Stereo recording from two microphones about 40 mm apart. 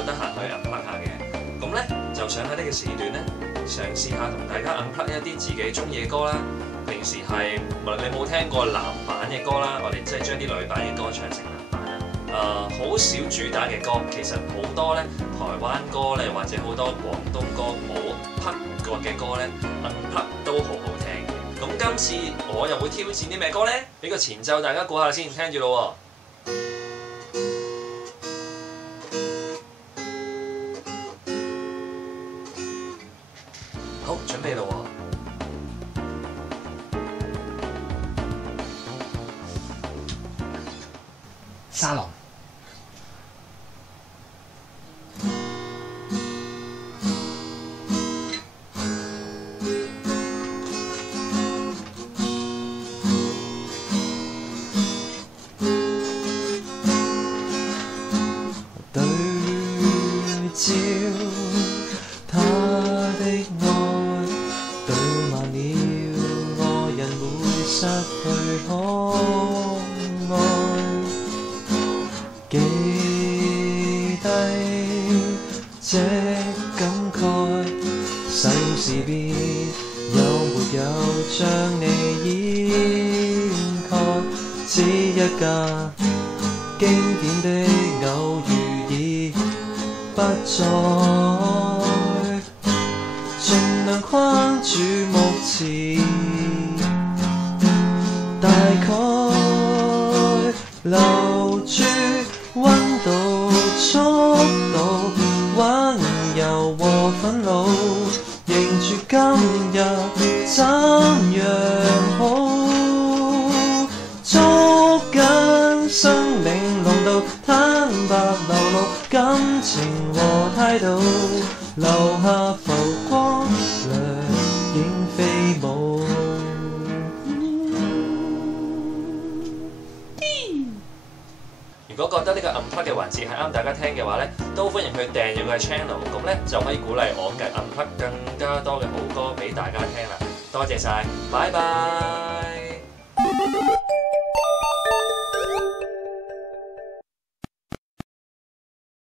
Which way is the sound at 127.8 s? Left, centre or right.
Centre.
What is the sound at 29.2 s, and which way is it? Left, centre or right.
Guitar, centre.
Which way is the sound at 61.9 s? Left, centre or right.
Centre.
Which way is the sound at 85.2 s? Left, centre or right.
Centre.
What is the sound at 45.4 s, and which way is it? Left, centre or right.
Music, centre.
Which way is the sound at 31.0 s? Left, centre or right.
Centre.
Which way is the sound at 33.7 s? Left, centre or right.
Centre.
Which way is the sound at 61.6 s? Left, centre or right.
Centre.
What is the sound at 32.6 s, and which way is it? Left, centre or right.
Guitar, centre.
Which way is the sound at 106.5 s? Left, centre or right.
Centre.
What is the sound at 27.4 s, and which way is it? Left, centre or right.
Music, centre.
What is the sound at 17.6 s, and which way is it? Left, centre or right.
Music, centre.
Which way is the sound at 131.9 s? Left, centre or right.
Centre.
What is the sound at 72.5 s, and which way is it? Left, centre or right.
Music, centre.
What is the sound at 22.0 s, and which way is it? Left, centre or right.
Speech, centre.